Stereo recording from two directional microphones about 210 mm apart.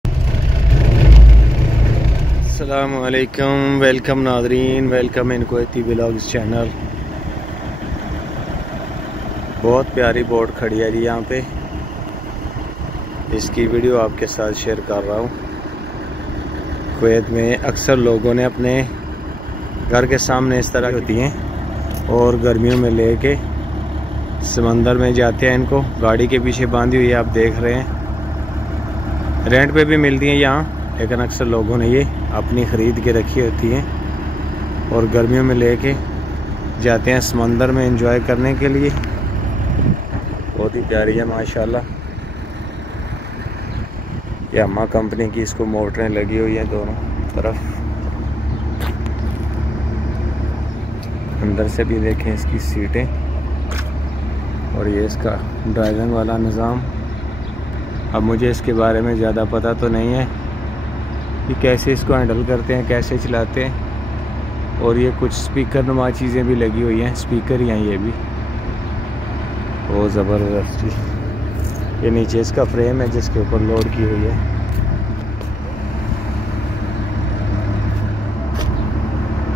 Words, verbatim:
अस्सलामु अलैकुम, वेलकम नाज़रीन, welcome in Kuwaiti vlogs channel. बहुत प्यारी बोट खड़ी है जी यहाँ पे, इसकी वीडियो आपके साथ शेयर कर रहा हूँ। कुवैत में अक्सर लोगों ने अपने घर के सामने इस तरह होती हैं और गर्मियों में लेके समंदर में जाते हैं। इनको गाड़ी के पीछे बांधी हुई है, आप देख रहे हैं। रेंट पे भी मिलती हैं यहाँ, लेकिन अक्सर लोगों ने ये अपनी ख़रीद के रखी होती हैं और गर्मियों में लेके जाते हैं समंदर में एंजॉय करने के लिए। बहुत ही प्यारी है माशाल्लाह। यामा कंपनी की इसको मोटरें लगी हुई हैं दोनों तरफ। अंदर से भी देखें इसकी सीटें, और ये इसका ड्राइविंग वाला निज़ाम। अब मुझे इसके बारे में ज़्यादा पता तो नहीं है कि कैसे इसको हैंडल करते हैं, कैसे चलाते हैं। और ये कुछ स्पीकर नुमा चीज़ें भी लगी हुई हैं, स्पीकर ही हैं ये भी, बहुत ज़बरदस्त। ये नीचे इसका फ्रेम है जिसके ऊपर लोड की हुई है।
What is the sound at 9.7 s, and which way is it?
Speech, 10° left (ahead or behind).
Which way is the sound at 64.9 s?
5° left (ahead or behind).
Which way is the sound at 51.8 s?
5° left (ahead or behind).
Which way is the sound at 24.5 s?
5° left (ahead or behind).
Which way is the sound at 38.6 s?
10° left (ahead or behind).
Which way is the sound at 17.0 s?
5° left (ahead or behind).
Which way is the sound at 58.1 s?
5° left (ahead or behind).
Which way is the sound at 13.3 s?
5° left (ahead or behind).